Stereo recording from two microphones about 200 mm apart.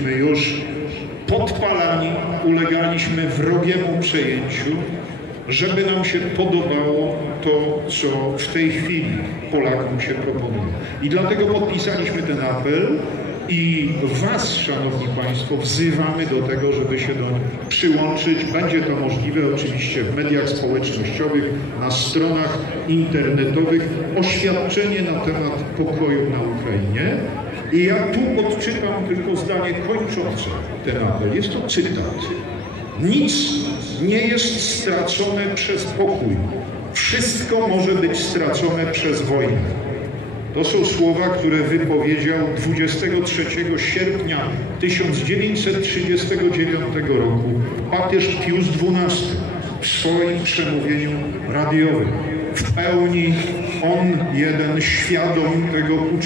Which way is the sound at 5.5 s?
60° right (ahead or behind).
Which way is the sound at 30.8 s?
60° right (ahead or behind).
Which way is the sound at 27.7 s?
55° right (ahead or behind).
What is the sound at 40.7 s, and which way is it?
A man's voice, 50° right (ahead or behind).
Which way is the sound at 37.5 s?
65° right (ahead or behind).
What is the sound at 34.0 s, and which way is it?
A man's voice, 60° right (ahead or behind).